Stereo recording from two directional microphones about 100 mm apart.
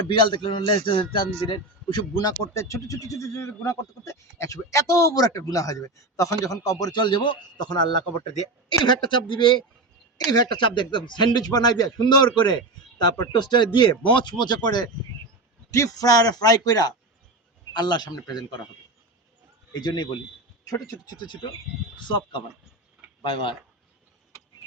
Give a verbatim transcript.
বিড়াল দেখলেন লেস টান দিলেন, ওইসব গুণা করতে ছোটো ছোটো ছোটো ছোটো গুণা করতে করতে একসময় এত বড় একটা গুণা হয়ে যাবে। তখন যখন কবরে চলে যাবো তখন আল্লাহ কবরটা দিয়ে এইভাবে একটা চাপ দিবে, এইভাবে একটা চাপ দিয়ে একদম স্যান্ডউইচ বানাই দিয়ে সুন্দর করে, তারপর টোস্টারে দিয়ে মচ মচে করে ডিপ ফ্রায়ার ফ্রাই করে আল্লাহর সামনে প্রেজেন্ট করা হবে। এই জন্যই বলি ছোটো ছোটো ছোটো ছোটো সব কামান। Bye bye.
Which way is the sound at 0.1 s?
55° left (ahead or behind).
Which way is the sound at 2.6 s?
30° left (ahead or behind).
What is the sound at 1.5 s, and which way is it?
Speech, 50° left (ahead or behind).